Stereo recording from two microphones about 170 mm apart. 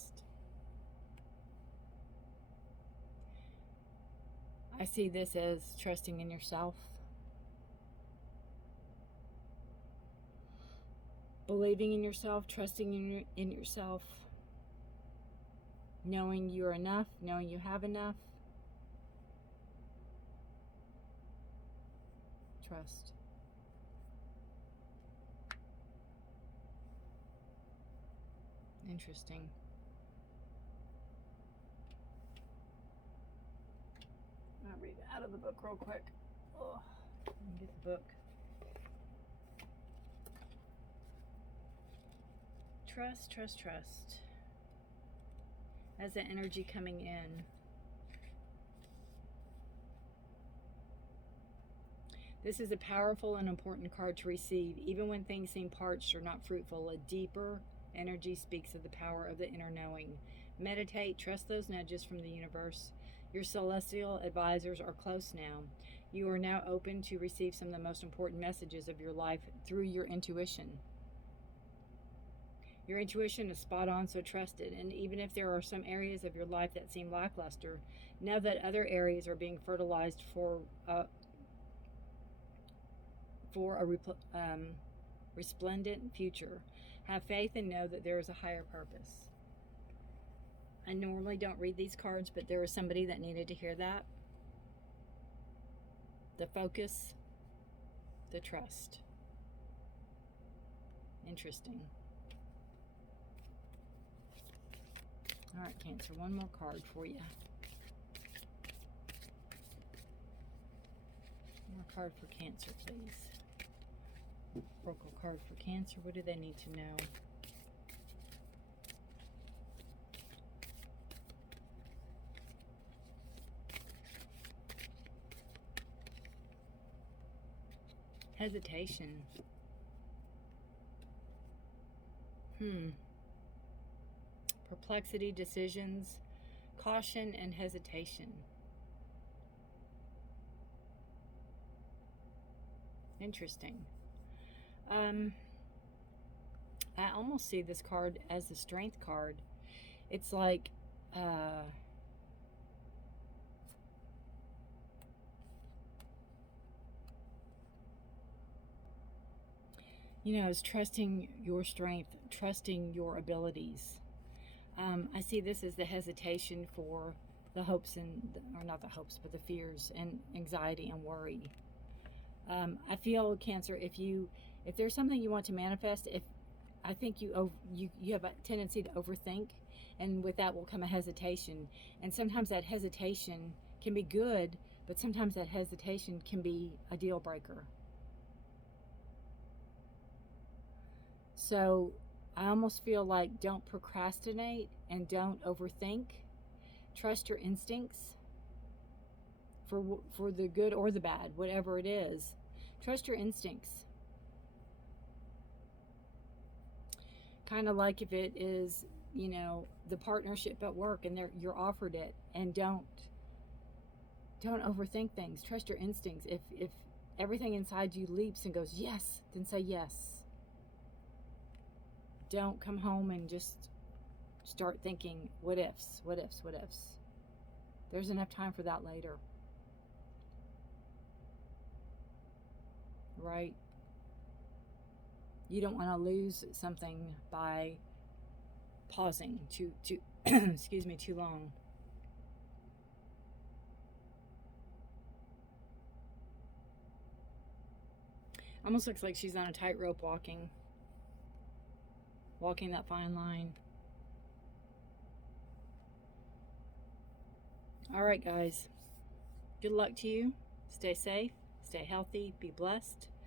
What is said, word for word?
I see this as trusting in yourself, believing in yourself, trusting in, your, in yourself, knowing you're enough, knowing you have enough. Trust. Interesting. I'll read it out of the book real quick. Oh, let me get the book. Trust, trust, trust. As the energy coming in. This is a powerful and important card to receive. Even when things seem parched or not fruitful, a deeper energy speaks of the power of the inner knowing. Meditate, trust those nudges from the universe. Your celestial advisors are close now. You are now open to receive some of the most important messages of your life through your intuition. Your intuition is spot on, so trust it. And even if there are some areas of your life that seem lackluster, know that other areas are being fertilized for uh, for a repl- um, resplendent future. Have faith and know that there is a higher purpose. I normally don't read these cards, but there was somebody that needed to hear that. The focus, the trust. Interesting. All right, Cancer, one more card for you. One more card for Cancer, please. Oracle card for Cancer. What do they need to know? Hesitation. Hmm. Perplexity, decisions, caution, and hesitation. Interesting. Um, I almost see this card as the Strength card. It's like, uh, you know, it's trusting your strength, trusting your abilities. Um, I see this as the hesitation for the hopes and, or not the hopes, but the fears and anxiety and worry. Um, I feel, Cancer, if you, if there's something you want to manifest, if I think you, over, you, you have a tendency to overthink, and with that will come a hesitation. And sometimes that hesitation can be good, but sometimes that hesitation can be a deal breaker. So I almost feel like don't procrastinate and don't overthink. Trust your instincts for for the good or the bad, whatever it is. Trust your instincts. Kind of like if it is, you know, the partnership at work and they're, you're offered it, and don't don't overthink things. Trust your instincts. If if everything inside you leaps and goes yes, then say yes. Don't come home and just start thinking what ifs, what ifs, what ifs. There's enough time for that later. Right? You don't want to lose something by pausing too, too excuse me, too long. Almost looks like she's on a tightrope walking. Walking that fine line. All right, guys. Good luck to you. Stay safe. Stay healthy. Be blessed.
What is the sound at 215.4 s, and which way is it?
A woman's voice, 30° right (ahead or behind).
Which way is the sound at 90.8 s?
45° right (ahead or behind).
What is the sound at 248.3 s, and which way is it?
Speech, 45° right (ahead or behind).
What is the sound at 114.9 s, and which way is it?
Speech, 45° right (ahead or behind).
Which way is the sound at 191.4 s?
30° right (ahead or behind).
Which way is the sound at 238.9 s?
40° right (ahead or behind).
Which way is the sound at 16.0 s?
30° right (ahead or behind).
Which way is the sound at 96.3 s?
45° right (ahead or behind).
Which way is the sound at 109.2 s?
65° right (ahead or behind).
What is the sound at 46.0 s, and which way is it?
Speech, 50° right (ahead or behind).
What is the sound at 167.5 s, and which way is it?
Speech, 40° right (ahead or behind).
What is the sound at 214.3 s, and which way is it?
Speech, 30° right (ahead or behind).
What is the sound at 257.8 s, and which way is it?
Speech, 40° right (ahead or behind).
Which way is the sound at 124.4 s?
55° right (ahead or behind).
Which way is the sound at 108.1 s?
55° right (ahead or behind).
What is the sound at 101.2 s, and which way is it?
Speech, 45° right (ahead or behind).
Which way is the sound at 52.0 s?
45° right (ahead or behind).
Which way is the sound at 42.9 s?
50° right (ahead or behind).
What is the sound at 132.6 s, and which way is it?
Speech, 45° right (ahead or behind).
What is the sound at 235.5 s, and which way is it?
A woman's voice, 30° right (ahead or behind).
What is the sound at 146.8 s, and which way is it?
Speech, 45° right (ahead or behind).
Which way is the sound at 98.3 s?
45° right (ahead or behind).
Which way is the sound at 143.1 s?
45° right (ahead or behind).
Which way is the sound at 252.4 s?
40° right (ahead or behind).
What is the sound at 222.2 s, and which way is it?
A woman's voice, 30° right (ahead or behind).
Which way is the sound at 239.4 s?
45° right (ahead or behind).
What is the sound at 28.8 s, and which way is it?
Speech, 40° right (ahead or behind).